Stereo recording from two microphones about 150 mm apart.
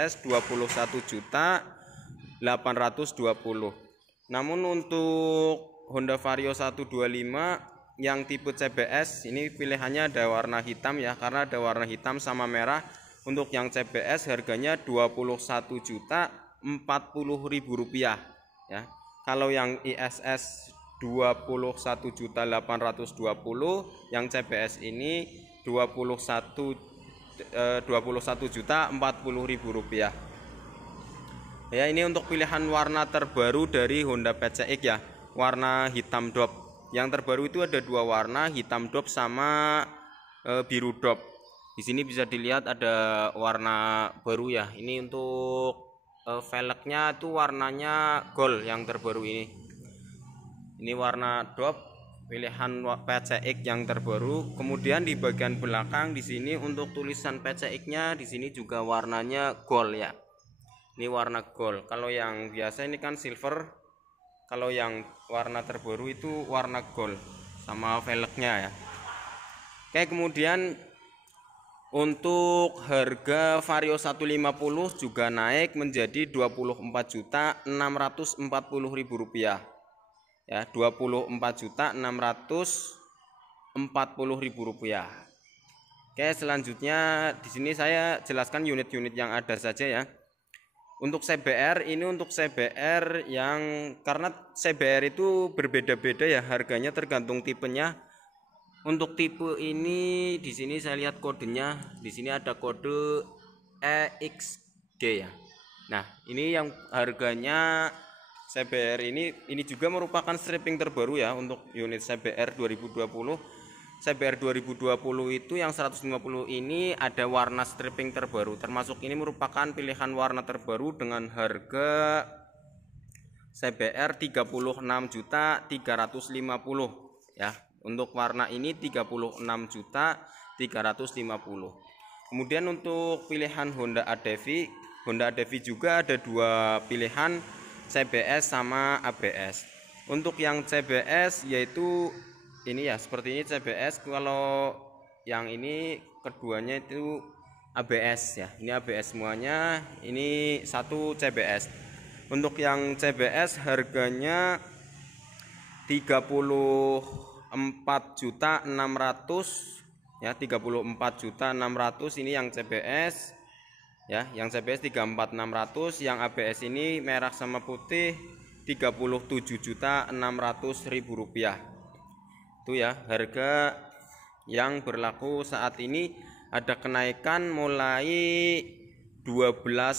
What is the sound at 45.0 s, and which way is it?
Mantra, centre (ahead or behind).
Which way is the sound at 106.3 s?
5° left (ahead or behind).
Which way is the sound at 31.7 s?
Centre (ahead or behind).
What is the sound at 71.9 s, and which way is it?
Speech, centre (ahead or behind).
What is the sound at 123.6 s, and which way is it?
Speech, 10° left (ahead or behind).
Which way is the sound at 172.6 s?
5° left (ahead or behind).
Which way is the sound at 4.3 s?
20° left (ahead or behind).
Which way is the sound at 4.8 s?
5° left (ahead or behind).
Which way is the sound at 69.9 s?
5° left (ahead or behind).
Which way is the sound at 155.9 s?
10° left (ahead or behind).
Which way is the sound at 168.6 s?
Centre (ahead or behind).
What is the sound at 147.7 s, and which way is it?
Speech, 15° right (ahead or behind).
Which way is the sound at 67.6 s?
5° left (ahead or behind).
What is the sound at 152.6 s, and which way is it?
Speech, 20° left (ahead or behind).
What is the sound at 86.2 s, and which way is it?
Speech, 10° left (ahead or behind).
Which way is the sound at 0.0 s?
5° left (ahead or behind).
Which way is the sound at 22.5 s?
10° left (ahead or behind).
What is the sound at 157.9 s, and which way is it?
A man's voice, 15° left (ahead or behind).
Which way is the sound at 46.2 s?
Centre (ahead or behind).